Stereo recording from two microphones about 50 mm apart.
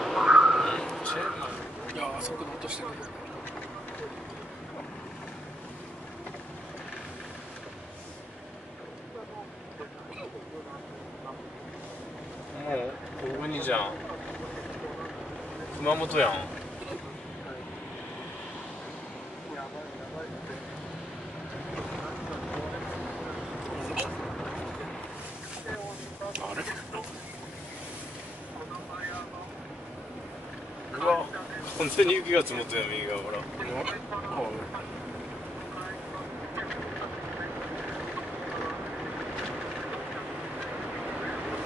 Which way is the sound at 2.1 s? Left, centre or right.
Centre.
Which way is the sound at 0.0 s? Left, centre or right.
Centre.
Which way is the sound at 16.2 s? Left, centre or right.
Centre.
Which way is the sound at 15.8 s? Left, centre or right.
Left.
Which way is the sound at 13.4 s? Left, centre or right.
Left.